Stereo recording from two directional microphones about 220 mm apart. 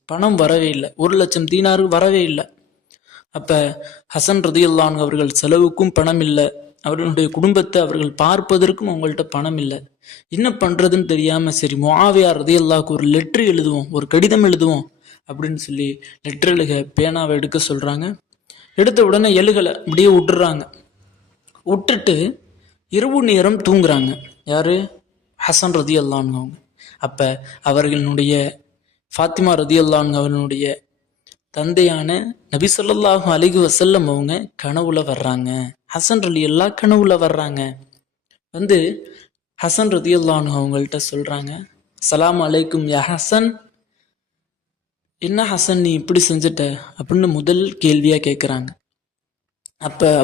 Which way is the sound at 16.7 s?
30° left (ahead or behind).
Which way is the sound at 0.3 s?
35° left (ahead or behind).